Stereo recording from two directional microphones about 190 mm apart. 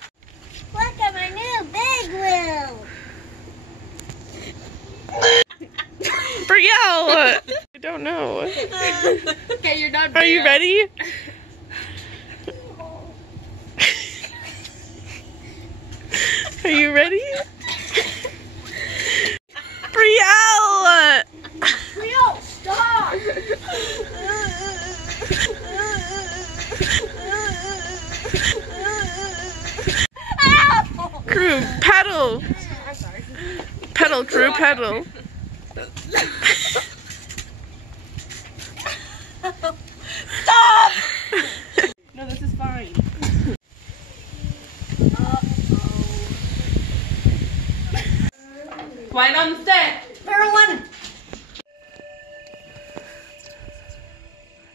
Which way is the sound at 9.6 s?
70° left (ahead or behind).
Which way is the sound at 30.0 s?
Centre (ahead or behind).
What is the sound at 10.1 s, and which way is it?
Speech, centre (ahead or behind).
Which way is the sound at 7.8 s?
Centre (ahead or behind).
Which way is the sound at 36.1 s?
65° left (ahead or behind).